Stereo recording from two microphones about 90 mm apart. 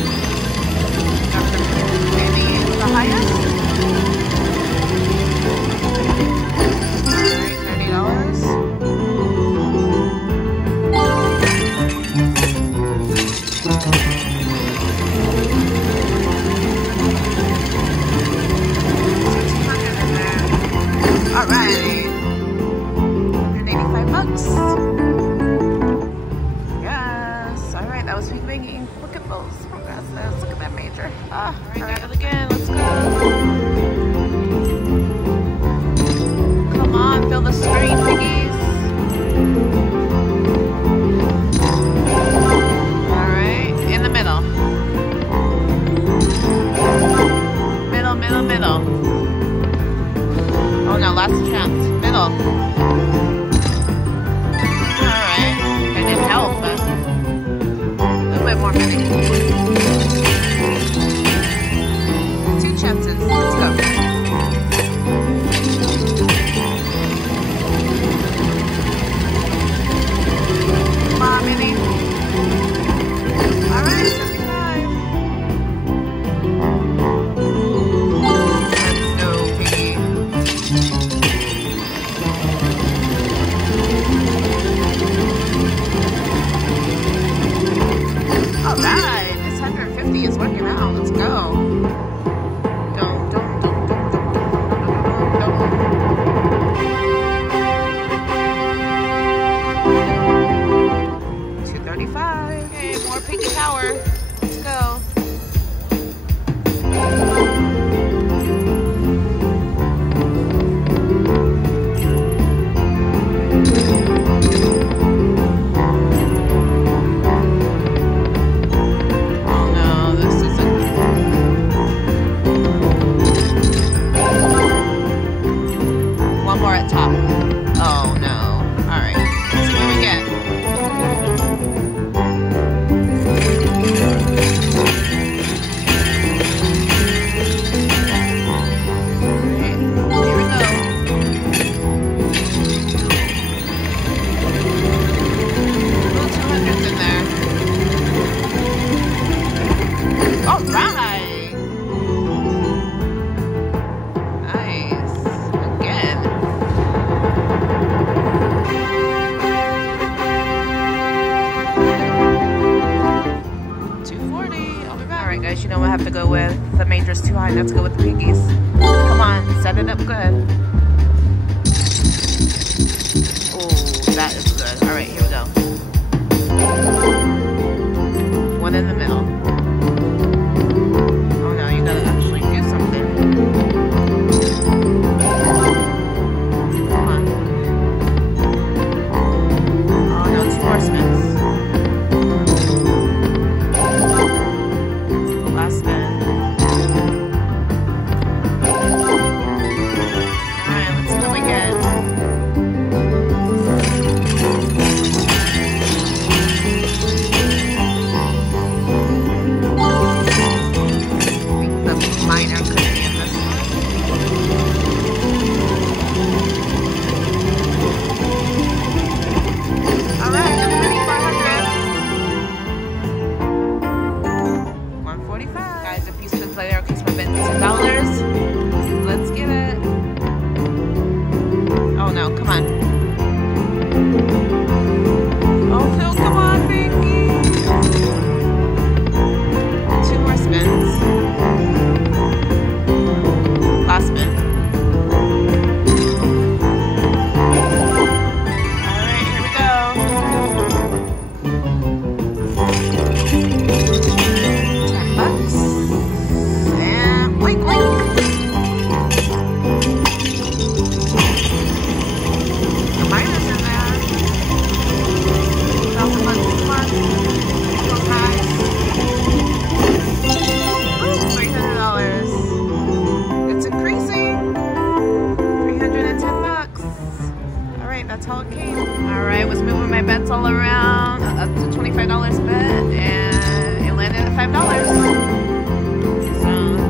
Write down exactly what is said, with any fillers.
Maybe the highest? Alright, thirty dollars. Alright. one hundred eighty-five bucks. Yes. Alright, that was Pink Banking. Look at those progressives. Look at that major. Ah, alright, again, let's go. Come on, fill the screen, piggies. Alright, in the middle. Middle, middle, middle. Oh no, last chance. Middle. Alright. It didn't help, but a little bit more money. Two chances. Let's go. Come on, baby. Alright, seventy-five. Let's go, piggy. Alright, this one hundred fifty is working out. Let's go. Don't, don't, don't, don't, don't, don't, don't. two thirty-five. Okay, more piggy power. Let's go. You know, we'll have to go with the majors too high. Let's go with the piggies. Come on, set it up good. Oh, that is good. All right, here we go. One in the middle. Oh no, you gotta actually do something. Come on. Oh no, two more spins. all around, up to twenty-five dollars a bet, and it landed at five dollars.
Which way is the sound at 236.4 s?
25° left (ahead or behind).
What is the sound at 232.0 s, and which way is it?
Music, 10° left (ahead or behind).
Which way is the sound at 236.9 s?
5° left (ahead or behind).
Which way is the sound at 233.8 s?
5° right (ahead or behind).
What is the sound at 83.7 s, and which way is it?
Music, centre (ahead or behind).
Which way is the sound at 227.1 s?
Centre (ahead or behind).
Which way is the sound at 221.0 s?
Centre (ahead or behind).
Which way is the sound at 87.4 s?
Centre (ahead or behind).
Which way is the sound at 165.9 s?
25° left (ahead or behind).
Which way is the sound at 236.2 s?
15° left (ahead or behind).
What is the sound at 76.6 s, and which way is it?
Music, centre (ahead or behind).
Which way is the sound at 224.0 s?
Centre (ahead or behind).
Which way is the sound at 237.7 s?
25° left (ahead or behind).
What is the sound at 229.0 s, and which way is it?
Music, 15° left (ahead or behind).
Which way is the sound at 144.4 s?
5° right (ahead or behind).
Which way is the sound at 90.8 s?
30° left (ahead or behind).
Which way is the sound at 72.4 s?
Centre (ahead or behind).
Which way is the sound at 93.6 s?
25° left (ahead or behind).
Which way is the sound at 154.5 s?
5° left (ahead or behind).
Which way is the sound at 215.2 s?
Centre (ahead or behind).